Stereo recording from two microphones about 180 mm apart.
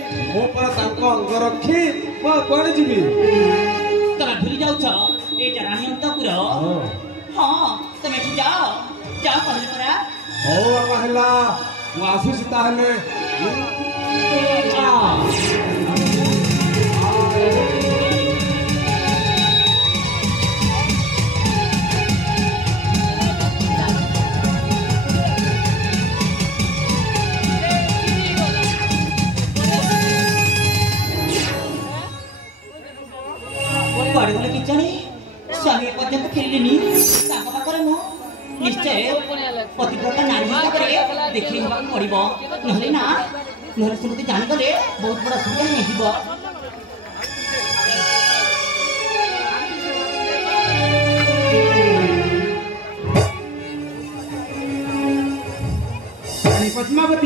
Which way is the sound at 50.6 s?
40° right (ahead or behind).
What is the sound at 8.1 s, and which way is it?
Music, 40° right (ahead or behind).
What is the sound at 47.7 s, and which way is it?
Music, 40° right (ahead or behind).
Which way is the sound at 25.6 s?
40° right (ahead or behind).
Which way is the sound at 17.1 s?
40° right (ahead or behind).